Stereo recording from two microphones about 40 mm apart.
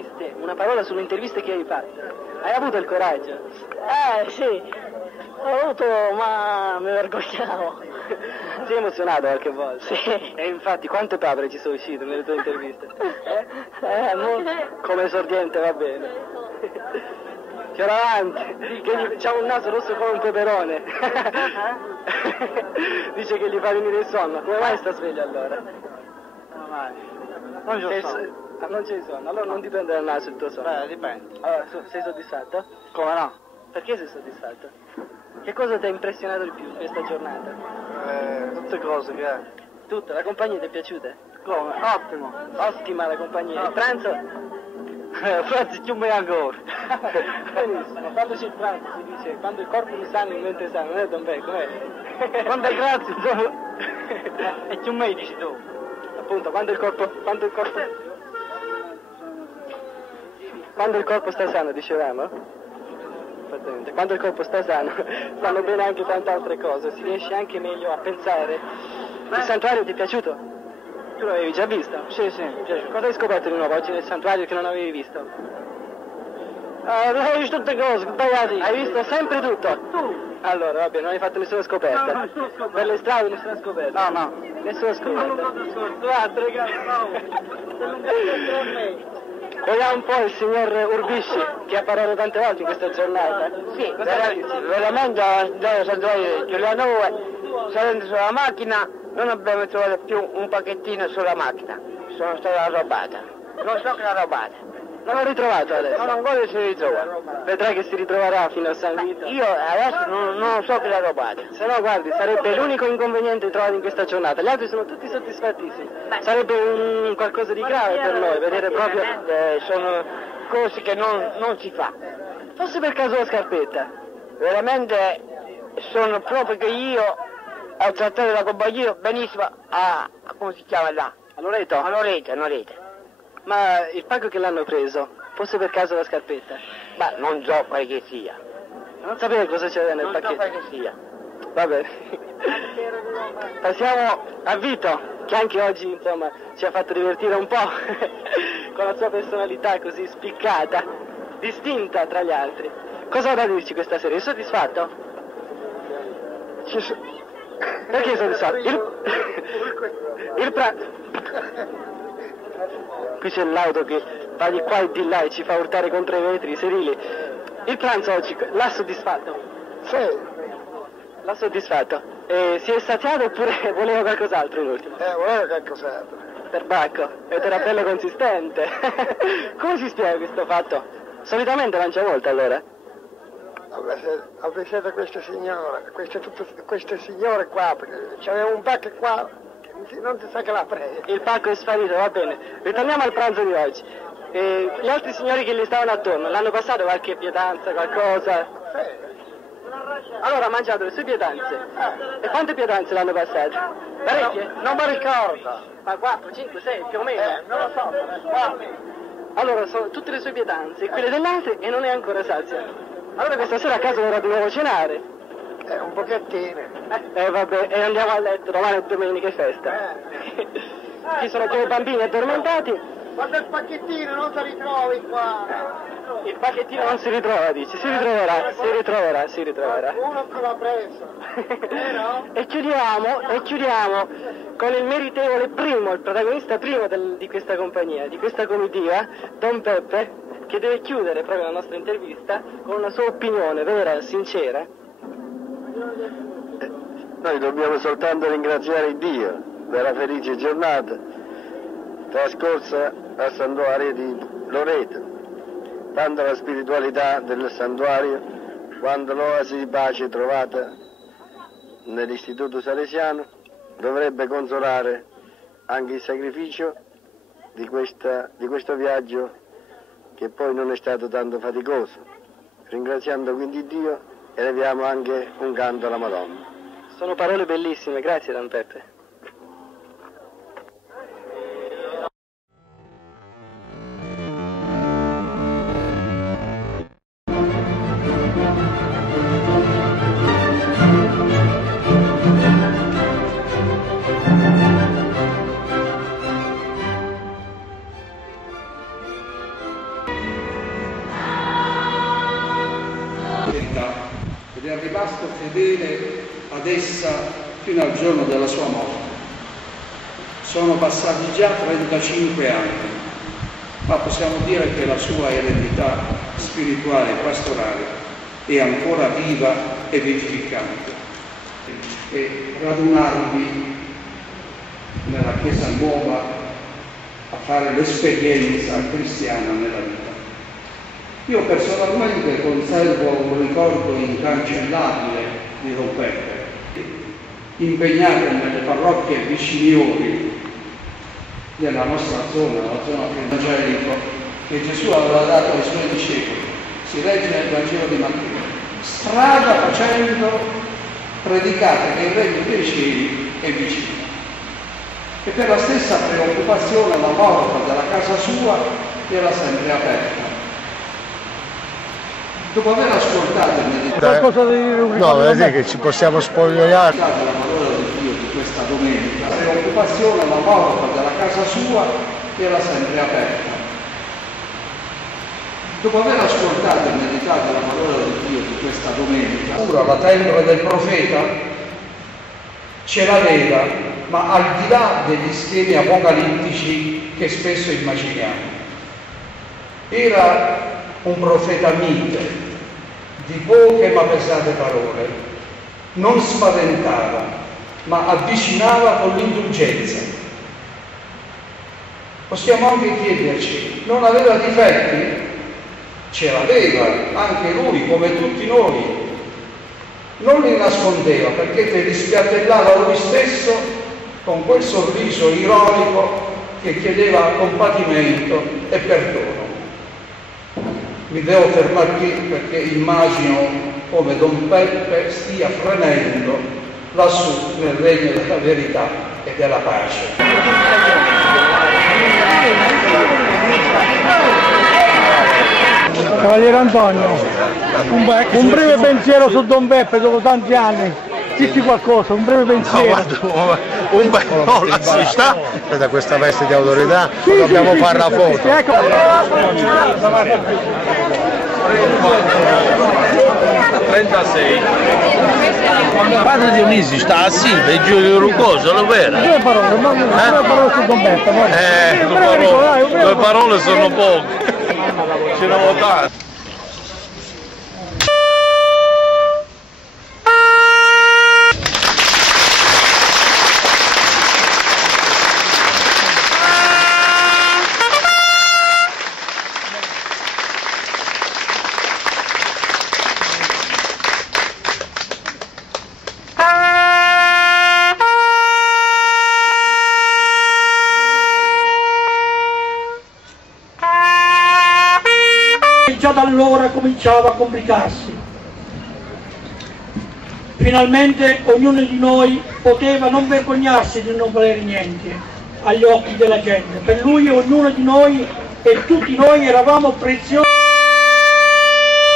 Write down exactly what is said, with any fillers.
Una parola sulle interviste che hai fatto. Hai avuto il coraggio? Eh sì, ho avuto, ma mi vergognavo. Sei emozionato qualche volta? Sì. E infatti quante papere ci sono uscite nelle tue interviste? Eh? Eh, molto. Come esordiente va bene. Fioravante, che gli c'ha un naso rosso come un peperone. Dice che gli fa venire il sonno. Come mai sta sveglio allora? No, mai. Non c'è il sonno. Ah, non c'è il sonno, allora non dipende dal naso il tuo sonno. Beh, dipende. Allora, sei soddisfatto? Come no? Perché sei soddisfatto? Che cosa ti ha impressionato di più in questa giornata? Eh, tutte cose che è. Tutta? La compagnia ti è piaciuta? Come? Ottimo. Ottima la compagnia. Il pranzo? Eh, pranzo più meglio ancora. Benissimo, quando c'è il pranzo si dice quando il corpo mi sano, il mente sano, non è Don Becco, com'è? Quando è grazie, è più meglio dici tu. Appunto, quando il corpo... Quando il corpo... Quando il corpo sta sano, dicevamo? Esattamente. Quando il corpo sta sano, stanno bene anche tante altre cose, si riesce anche meglio a pensare. Il santuario ti è piaciuto? Tu l'avevi già visto? Sì, sì, mi piace. Cosa hai scoperto di nuovo oggi nel santuario che non avevi visto? Eh, non hai visto tutte cose, sbagliati. Hai visto sempre tutto? Tu. Allora, va bene, non hai fatto nessuna scoperta. No, nessuna scoperta. Per le strade nessuna scoperta? No, no. Nessuna scoperta. No, no, no, no. Vogliamo un po' il signor Urbisci, che ha parlato tante volte in questa giornata. Sì, veramente da santuario di Giuliano, salendo sulla macchina, non abbiamo trovato più un pacchettino sulla macchina. Sono stata rubata. Non so che l'ha rubata. Non l'ho ritrovato adesso? Non ancora si ritrova. Vedrai che si ritroverà fino a San Vito. Io adesso non, non so che l'ha rubata. Se no, guardi, sarebbe l'unico inconveniente trovato in questa giornata. Gli altri sono tutti soddisfattissimi. Beh, sarebbe un qualcosa di grave per noi, vedere proprio... Eh, sono cose che non, non si fa. Fosse per caso la scarpetta? Veramente sono proprio che io ho trattato la compagnia benissimo a... come si chiama là? A Loreto? A Loreto, a Loreto. Ma il pacco che l'hanno preso, fosse per caso la scarpetta? Beh, non so quale che sia. Non sapete cosa c'era nel non pacchetto? Non so quale che sia. Va bene. Passiamo a Vito, che anche oggi, insomma, ci ha fatto divertire un po' con la sua personalità così spiccata, distinta tra gli altri. Cosa ha da dirci questa sera? È soddisfatto? Ci so... Perché è soddisfatto? Il, il pranzo... Qui c'è l'auto che va di qua e di là e ci fa urtare contro i vetri sedili. Il pranzo oggi l'ha soddisfatto? Sì. L'ha soddisfatto? E si è saziato oppure voleva qualcos'altro in ultimo? Eh, voleva qualcos'altro. Perbacco, ed era bello consistente. Come si spiega questo fatto? Solitamente mangia molto allora? Avete questa signora, queste, tutte, queste signore qua, perché c'aveva un pacco qua. Non ti sa che l'ha preso. Il pacco è sparito, va bene. Ritorniamo al pranzo di oggi. E gli altri signori che gli stavano attorno, l'hanno passato qualche pietanza, qualcosa? Sì. Allora ha mangiato le sue pietanze. Eh. E quante pietanze l'hanno passate? Parecchie? No, non mi ricordo. Ma quattro, cinque, sei, più o meno? Eh, non lo so. quattro. Allora sono tutte le sue pietanze, quelle dell'altre e non è ancora sazia. Allora questa sera a casa dovrà di nuovo cenare. Eh, un pochettino. Eh, vabbè, e andiamo a letto, domani è domenica e festa. Eh. Ci sono due bambini addormentati. Guarda il pacchettino, non si ritrovi qua. Il pacchettino non si ritrova, dici, si ritroverà, si ritroverà, si ritroverà. Uno che l'ha preso. Eh, no? E chiudiamo, e chiudiamo con il meritevole primo, il protagonista primo del, di questa compagnia, di questa comitiva, Don Peppe, che deve chiudere proprio la nostra intervista con una sua opinione vera, sincera. Noi dobbiamo soltanto ringraziare Dio della felice giornata trascorsa al santuario di Loreto, tanto la spiritualità del santuario quanto l'oasi di pace trovata nell'istituto salesiano dovrebbe consolare anche il sacrificio di, questa, di questo viaggio che poi non è stato tanto faticoso. Ringraziando quindi Dio, eleviamo anche un canto alla Madonna. Sono parole bellissime, grazie Don Peppe. Ed è rimasto fedele ad essa fino al giorno della sua morte. Sono passati già trentacinque anni, ma possiamo dire che la sua eredità spirituale e pastorale è ancora viva e vivificante. E radunarvi nella Chiesa Nuova a fare l'esperienza cristiana nella vita. Io personalmente conservo un ricordo incancellabile di Don Peppe, impegnato nelle parrocchie viciniori della nostra zona, la zona Evangelico, che Gesù aveva dato ai suoi discepoli. Si legge nel Vangelo di Matteo: strada facendo, predicate che il regno dei cieli è vicino. E per la stessa preoccupazione la porta della casa sua era sempre aperta. Dopo aver ascoltato qualcosa di un no, non è che ci possiamo spogliare. La parola di Dio di questa domenica, la preoccupazione, la porta della casa sua era sempre aperta. Dopo aver ascoltato e meditato la parola di Dio di questa domenica, pura la tempra del profeta ce l'aveva, ma al di là degli schemi apocalittici che spesso immaginiamo. Era un profeta mite, di poche ma pesate parole, non spaventava, ma avvicinava con l'indulgenza. Possiamo anche chiederci, non aveva difetti? Ce l'aveva anche lui, come tutti noi. Non li nascondeva, perché te li spiattellava lui stesso con quel sorriso ironico che chiedeva compatimento e perdono. Mi devo fermare qui perché immagino come Don Peppe stia fremendo lassù nel regno della verità e della pace. Cavaliere Antonio, un, un breve pensiero su Don Peppe dopo tanti anni. Dici qualcosa, un breve pensiero. No, guarda, un bel no, la si sta da questa veste di autorità, sì, dobbiamo sì, fare sì, la foto. Sì, ecco. trentasei. Padre Dionisi sta a Silva e Giulio Rucoso, lo vero? Due parole, ma due eh? parole su Don Peppe. Eh, due parole, due parole sono poche. Ce ne vuole tante. Già da allora cominciava a complicarsi. Finalmente ognuno di noi poteva non vergognarsi di non volere niente agli occhi della gente. Per lui ognuno di noi e tutti noi eravamo preziosi.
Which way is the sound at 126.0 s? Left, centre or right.
Centre.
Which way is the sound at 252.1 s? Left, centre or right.
Centre.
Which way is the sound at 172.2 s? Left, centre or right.
Left.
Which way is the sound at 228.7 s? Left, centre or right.
Centre.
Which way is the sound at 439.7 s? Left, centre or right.
Left.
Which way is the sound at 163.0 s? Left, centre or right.
Centre.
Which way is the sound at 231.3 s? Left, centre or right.
Left.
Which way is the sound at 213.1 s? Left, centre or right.
Centre.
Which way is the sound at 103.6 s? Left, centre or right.
Centre.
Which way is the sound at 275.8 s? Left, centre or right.
Left.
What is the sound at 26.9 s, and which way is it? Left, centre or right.
A man's voice, centre.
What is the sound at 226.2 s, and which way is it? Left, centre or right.
Speech, centre.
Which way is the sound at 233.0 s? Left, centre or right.
Left.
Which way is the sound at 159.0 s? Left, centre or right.
Centre.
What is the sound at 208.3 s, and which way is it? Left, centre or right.
A man's voice, centre.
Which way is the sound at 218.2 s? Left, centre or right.
Centre.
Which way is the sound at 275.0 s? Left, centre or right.
Centre.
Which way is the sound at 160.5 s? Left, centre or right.
Left.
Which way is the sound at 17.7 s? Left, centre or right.
Left.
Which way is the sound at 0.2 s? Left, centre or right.
Centre.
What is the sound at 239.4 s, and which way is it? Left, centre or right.
A man's voice, left.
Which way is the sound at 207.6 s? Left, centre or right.
Left.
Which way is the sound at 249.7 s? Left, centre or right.
Left.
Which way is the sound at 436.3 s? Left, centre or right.
Left.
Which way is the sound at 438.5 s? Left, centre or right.
Left.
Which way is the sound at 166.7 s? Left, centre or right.
Centre.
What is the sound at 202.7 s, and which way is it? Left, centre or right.
A man's voice, centre.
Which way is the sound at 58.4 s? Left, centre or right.
Left.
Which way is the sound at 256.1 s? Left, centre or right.
Centre.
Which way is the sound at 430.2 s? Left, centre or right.
Right.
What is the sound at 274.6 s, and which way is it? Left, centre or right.
A man's voice, centre.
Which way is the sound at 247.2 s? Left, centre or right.
Centre.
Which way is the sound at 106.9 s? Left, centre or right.
Centre.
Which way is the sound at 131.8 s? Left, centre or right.
Centre.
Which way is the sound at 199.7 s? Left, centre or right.
Left.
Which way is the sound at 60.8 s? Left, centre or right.
Centre.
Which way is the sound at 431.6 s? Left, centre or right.
Right.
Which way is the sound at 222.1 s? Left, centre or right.
Centre.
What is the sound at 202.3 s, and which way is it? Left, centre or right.
A man's voice, centre.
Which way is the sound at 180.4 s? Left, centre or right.
Centre.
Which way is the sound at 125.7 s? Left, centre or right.
Left.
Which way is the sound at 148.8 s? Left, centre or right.
Left.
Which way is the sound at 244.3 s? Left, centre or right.
Centre.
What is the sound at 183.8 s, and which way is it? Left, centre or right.
A man's voice, left.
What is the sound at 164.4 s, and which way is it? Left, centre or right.
Speech, left.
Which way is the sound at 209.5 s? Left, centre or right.
Left.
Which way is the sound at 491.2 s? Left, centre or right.
Centre.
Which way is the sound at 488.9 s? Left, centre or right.
Centre.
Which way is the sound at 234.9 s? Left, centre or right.
Centre.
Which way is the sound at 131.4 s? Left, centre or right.
Left.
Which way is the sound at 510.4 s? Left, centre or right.
Centre.